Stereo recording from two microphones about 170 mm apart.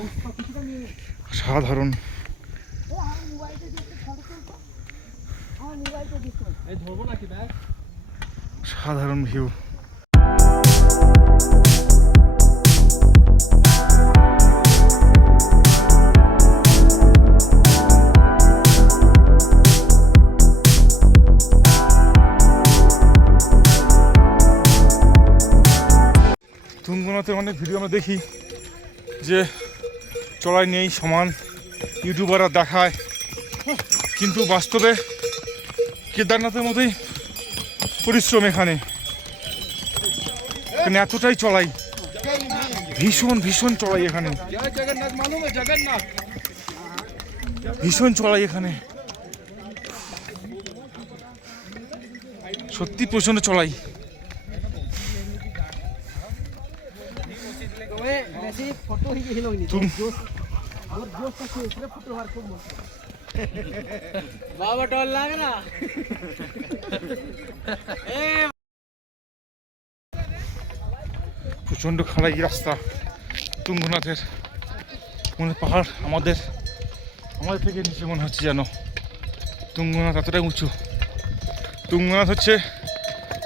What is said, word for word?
সাধারণ সাধারণ ভিউ। তুঙ্গনাথের অনেক ভিডিও আমরা দেখি যে চড়াই নেই সমান, ইউটিউবাররা দেখায়, কিন্তু বাস্তবে কেদারনাথের মতোই পরিশ্রম এখানে। এখানে এতটাই চড়াই, ভীষণ ভীষণ চড়াই এখানে, ভীষণ চড়াই এখানে, সত্যি প্রচন্ড চড়াই। बाबा टोल लाग ना প্রচন্ড খাড়াই রাস্তা তুঙ্গনাথের, মনে পাহাড় আমাদের আমাদের থেকে নিচে মনে হচ্ছে যেন। তুঙ্গনাথ এতটাই উঁচু। তুঙ্গনাথ হচ্ছে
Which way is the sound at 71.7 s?
10° left (ahead or behind).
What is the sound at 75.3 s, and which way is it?
Speech, 10° left (ahead or behind).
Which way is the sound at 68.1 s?
35° left (ahead or behind).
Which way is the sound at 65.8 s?
25° left (ahead or behind).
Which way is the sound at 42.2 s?
75° left (ahead or behind).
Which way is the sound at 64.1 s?
60° left (ahead or behind).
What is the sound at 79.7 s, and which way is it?
Speech, 5° left (ahead or behind).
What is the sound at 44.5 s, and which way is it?
Speech, 85° left.